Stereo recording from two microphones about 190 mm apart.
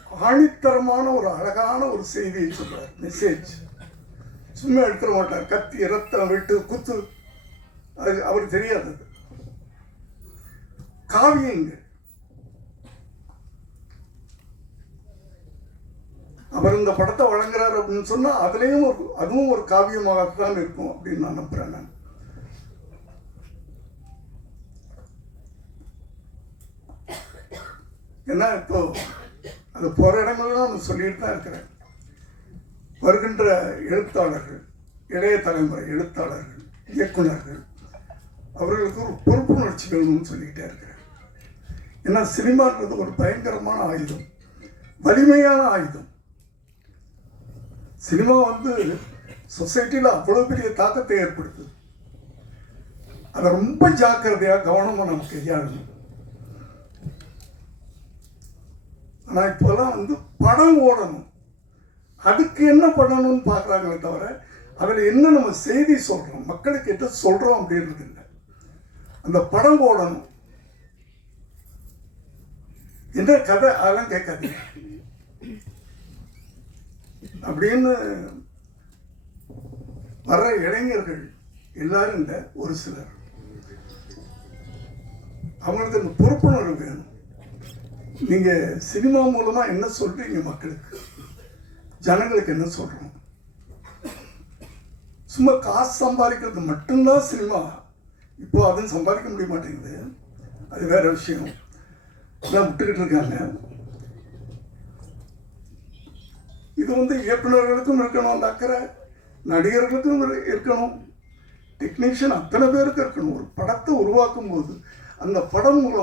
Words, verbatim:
ஆணித்தரமான ஒரு அழகான ஒரு செய்தியை சொல்றார். மெசேஜ் சும்மா எடுத்துட மாட்டார். கத்தி ரத்தம் வெட்டு குத்து அது அவருக்கு தெரியாது. காவியங்கள் அவர் இந்த படத்தை வழங்குறாரு அப்படின்னு சொன்னா அதுலேயும் ஒரு அதுவும் ஒரு காவியமாகத்தான் இருக்கும் அப்படின்னு நான் நம்புறேன். நான் ஏன்னா இப்போ அது போகிற இடங்கள்லாம் நான் சொல்லிட்டு தான் இருக்கிறேன். வருகின்ற எழுத்தாளர்கள், இளைய தலைமுறை எழுத்தாளர்கள், இயக்குநர்கள் அவர்களுக்கு ஒரு பொறுப்புணர்ச்சி வேணும்னு சொல்லிக்கிட்டே இருக்கிறேன். ஏன்னா சினிமான்றது ஒரு பயங்கரமான ஆயுதம், வலிமையான ஆயுதம். சினிமா வந்து சொசைட்டியில் அவ்வளோ பெரிய தாக்கத்தை ஏற்படுத்துது. அதை ரொம்ப ஜாக்கிரதையாக கவனமாக நம்ம கையாளணும். ஆனால் இப்போலாம் வந்து படம் ஓடணும், அதுக்கு என்ன பண்ணணும்னு பார்க்குறாங்களே தவிர அதில் என்ன நம்ம செய்தி சொல்கிறோம், மக்களுக்கு என்ன சொல்கிறோம் அப்படின்றது இல்லை. அந்த படம் ஓடணும், என்ன கதை அதெல்லாம் கேட்காதீங்க அப்படின்னு வர்ற இளைஞர்கள் எல்லாரும் இல்லை, ஒரு சிலர் அவங்களுக்கு அந்த பொறுப்புணர்வு வேணும். நீங்கள் சினிமா மூலமாக என்ன சொல்கிறீங்க மக்களுக்கு, ஜனங்களுக்கு என்ன சொல்கிறோம்? சும்மா காசு சம்பாதிக்கிறது மட்டும்தான் சினிமா. இப்போ அதுவும் சம்பாதிக்க முடிய மாட்டேங்குது, அது வேற விஷயம். எல்லாம் விட்டுக்கிட்டு இருக்காங்க. இது வந்து இயக்குநர்களுக்கும் இருக்கணும் அந்த அக்கறை, நடிகர்களுக்கும் இருக்கணும், டெக்னீஷியன் அத்தனை பேருக்கு இருக்கணும். ஒரு படத்தை உருவாக்கும் போது அந்த படம் மூலம்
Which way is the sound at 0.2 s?
65° right (ahead or behind).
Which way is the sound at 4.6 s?
65° right (ahead or behind).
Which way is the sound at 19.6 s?
65° right (ahead or behind).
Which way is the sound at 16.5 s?
60° right (ahead or behind).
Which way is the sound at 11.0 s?
60° right (ahead or behind).